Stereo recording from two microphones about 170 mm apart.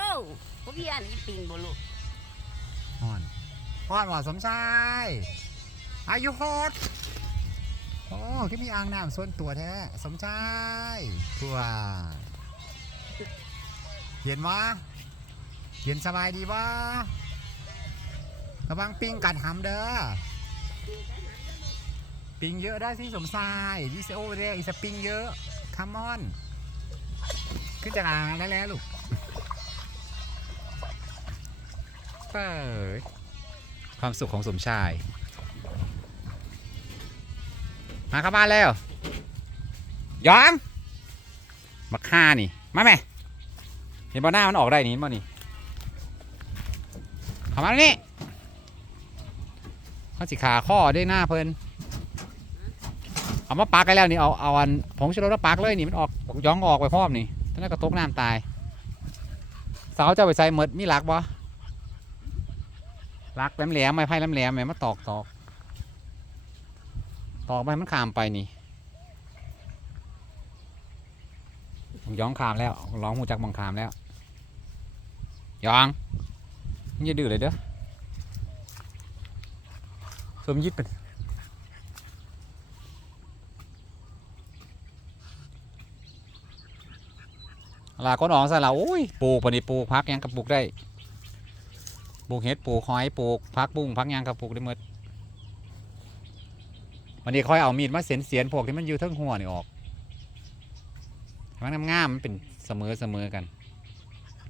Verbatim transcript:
โอ้พวกพี่อ่านอีปิงบ่ลูกฮอนฮอนว่าสมชายอายุโคตรโอ้ที่มีอ่างน้ำส่วนตัวแท้สมชายทัวเย็นวะเย็นสบายดีวะระวังปิงกัดหำเด้อปิงเยอะได้สิสมชายดิเซโอเด้อีสปิงเยอะคัมอนขึ้นจากอ่างได้แล้วลูกเปิดความสุขของสมชายมาเข้าบ้านแล้วย้อมมาฆ่านี่มาแม่เห็นบอลหน้ามันออกได้นี่บอลนี่เข้ามานี่เขาสิขาข้อด้วยหน้าเพลินเอามาปักกันแล้วนี่เอาเอาอันผงชูรสมาปักเลยนี่มันออกย้องออกไปพร้อมนี่ตอนนั้นก็ตกน้ำตายสาวเจ้าไปใส่หมดมีหลักบ่หลักแหลมๆไม่ไพ่แหลมๆไม่มาตอกตอกตอกไปมันขามไปนี่ย้องขามแล้วร้องหูจักบังขามแล้วย้องมันจะดื้อเลยเด้อสมยิดเป็นลาก้นออกซะแล้วโอ้ยปลูกปนิปลูกพักยังกระปุกได้ปลูกเห็ดปลูกหอยปลูกพักบุ้งพักยังกระปุกได้หมดวันนี้ค่อยเอามีดมาเสียนเสียนพวกที่มันอยู่ทั้งหัวนี่ออกมันงามๆมันเป็นเสมอเสมอกัน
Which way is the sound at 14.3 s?
20° right (ahead or behind).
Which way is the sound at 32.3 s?
10° right (ahead or behind).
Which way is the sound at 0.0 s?
15° left (ahead or behind).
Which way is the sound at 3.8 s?
20° right (ahead or behind).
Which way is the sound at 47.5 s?
Centre (ahead or behind).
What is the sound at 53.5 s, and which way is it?
Speech, 5° left (ahead or behind).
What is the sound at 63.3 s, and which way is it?
Speech, 10° left (ahead or behind).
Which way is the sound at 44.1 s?
10° left (ahead or behind).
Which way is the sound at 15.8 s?
20° right (ahead or behind).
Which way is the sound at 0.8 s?
10° left (ahead or behind).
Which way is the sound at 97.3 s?
Centre (ahead or behind).